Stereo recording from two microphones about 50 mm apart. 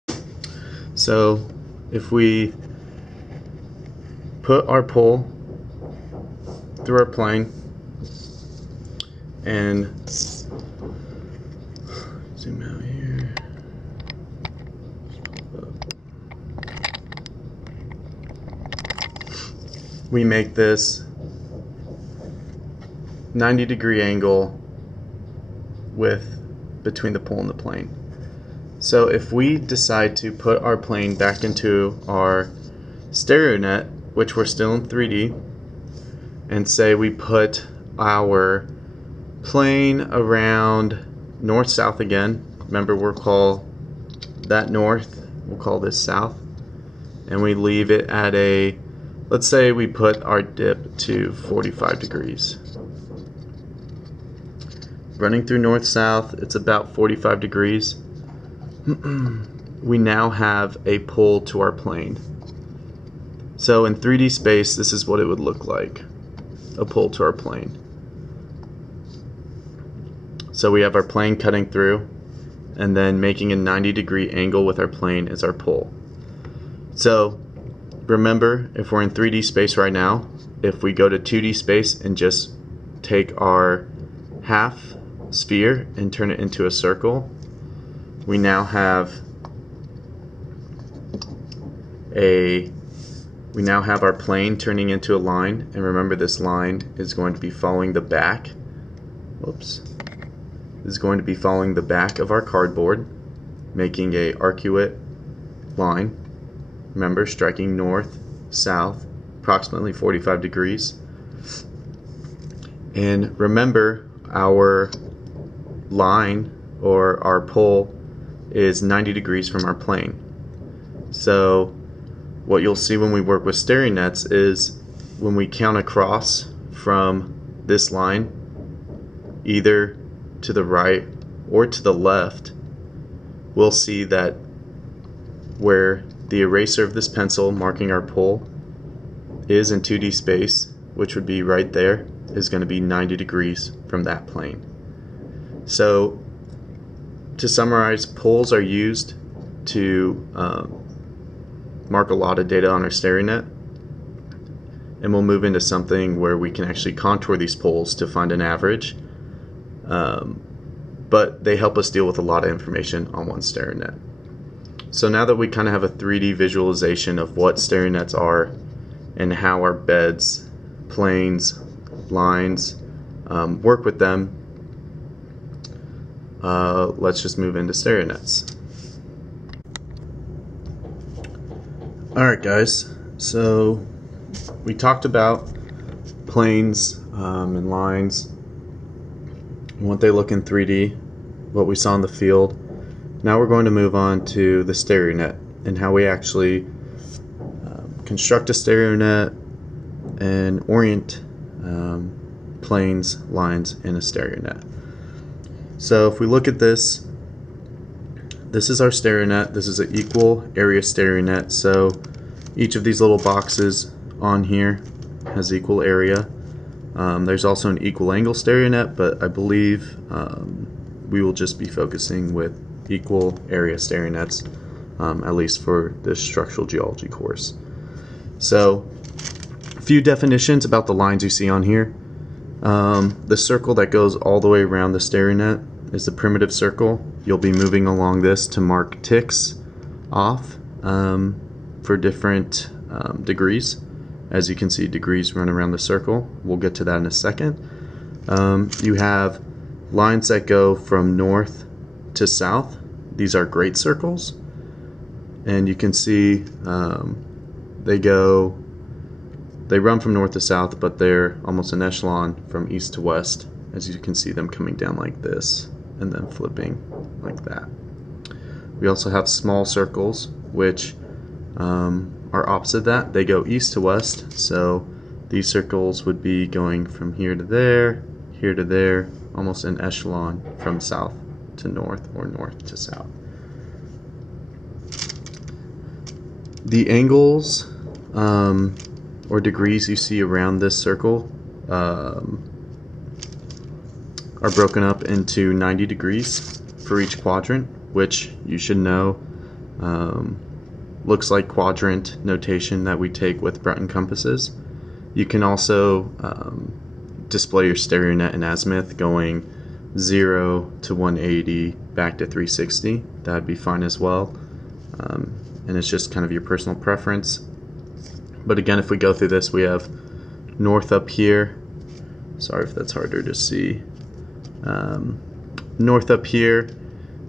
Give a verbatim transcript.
So if we put our pole through our plane and zoom out here, we make this ninety degree angle with between the pole and the plane. So if we decide to put our plane back into our stereo net, which we're still in three D, and say we put our plane around north-south again, remember we'll call that north, we'll call this south, and we leave it at a, let's say we put our dip to forty-five degrees. Running through north-south, it's about forty-five degrees. We now have a pole to our plane. So in three D space, this is what it would look like, a pole to our plane. So we have our plane cutting through, and then making a ninety degree angle with our plane is our pole. So remember, if we're in three D space right now, if we go to two D space and just take our half sphere and turn it into a circle, we now have a we now have our plane turning into a line, and remember this line is going to be following the back whoops is going to be following the back of our cardboard, making a arcuate line, remember, striking north south approximately forty-five degrees. And remember, our line or our pole is ninety degrees from our plane. So what you'll see when we work with stereo nets is when we count across from this line, either to the right or to the left, we'll see that where the eraser of this pencil marking our pole is in two D space, which would be right there, is going to be ninety degrees from that plane. So to summarize, poles are used to um, mark a lot of data on our stereo net, and we'll move into something where we can actually contour these poles to find an average, um, but they help us deal with a lot of information on one stereo net. So now that we kind of have a three D visualization of what staring nets are and how our beds, planes, lines um, work with them, uh, let's just move into staring nets. Alright guys, so we talked about planes um, and lines, what they look in three D, what we saw in the field. Now we're going to move on to the stereo net and how we actually um, construct a stereo net and orient um, planes, lines in a stereo net. So if we look at this, this is our stereo net. This is an equal area stereo net. So each of these little boxes on here has equal area. Um, there's also an equal angle stereo net, but I believe um, we will just be focusing with equal area stereo nets, um, at least for this structural geology course. So a few definitions about the lines you see on here. Um, the circle that goes all the way around the stereo net is the primitive circle. You'll be moving along this to mark ticks off um, for different um, degrees. As you can see, degrees run around the circle. We'll get to that in a second. Um, you have lines that go from north to south. These are great circles, and you can see um, they go they run from north to south, but they're almost an echelon from east to west, as you can see them coming down like this and then flipping like that. We also have small circles, which um, are opposite that. They go east to west, so these circles would be going from here to there, here to there, almost an echelon from south to north or north to south. The angles um, or degrees you see around this circle um, are broken up into ninety degrees for each quadrant, which you should know um, looks like quadrant notation that we take with Breton compasses. You can also um, display your stereo net in azimuth going zero to one eighty back to three sixty. That would be fine as well, um, and it's just kind of your personal preference. But again, if we go through this, we have north up here. Sorry if that's harder to see. Um, north up here,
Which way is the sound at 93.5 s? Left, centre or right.
Centre.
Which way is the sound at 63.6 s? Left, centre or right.
Centre.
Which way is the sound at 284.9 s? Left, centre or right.
Centre.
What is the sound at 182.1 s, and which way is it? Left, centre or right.
Speech, centre.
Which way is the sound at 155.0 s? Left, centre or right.
Centre.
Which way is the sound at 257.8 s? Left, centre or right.
Centre.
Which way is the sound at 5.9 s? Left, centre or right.
Centre.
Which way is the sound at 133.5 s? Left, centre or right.
Centre.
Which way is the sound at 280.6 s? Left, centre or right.
Centre.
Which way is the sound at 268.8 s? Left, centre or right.
Centre.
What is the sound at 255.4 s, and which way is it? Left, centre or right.
Speech, centre.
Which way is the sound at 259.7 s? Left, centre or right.
Centre.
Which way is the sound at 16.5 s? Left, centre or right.
Right.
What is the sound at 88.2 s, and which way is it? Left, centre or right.
Speech, centre.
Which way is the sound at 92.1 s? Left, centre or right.
Centre.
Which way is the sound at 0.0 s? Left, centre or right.
Centre.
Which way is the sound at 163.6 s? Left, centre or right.
Centre.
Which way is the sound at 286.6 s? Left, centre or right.
Centre.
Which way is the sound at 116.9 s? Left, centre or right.
Centre.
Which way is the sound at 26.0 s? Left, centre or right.
Centre.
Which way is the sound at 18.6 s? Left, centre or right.
Centre.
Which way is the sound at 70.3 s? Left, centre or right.
Centre.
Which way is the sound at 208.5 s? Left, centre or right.
Centre.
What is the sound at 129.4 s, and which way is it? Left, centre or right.
Speech, centre.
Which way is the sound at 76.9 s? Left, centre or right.
Centre.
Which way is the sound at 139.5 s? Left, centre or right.
Centre.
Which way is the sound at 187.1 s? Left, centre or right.
Centre.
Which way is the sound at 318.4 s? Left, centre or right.
Centre.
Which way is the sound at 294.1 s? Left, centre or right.
Centre.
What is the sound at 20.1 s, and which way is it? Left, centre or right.
Speech, centre.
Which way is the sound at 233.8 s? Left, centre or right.
Centre.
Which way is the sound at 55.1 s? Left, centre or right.
Centre.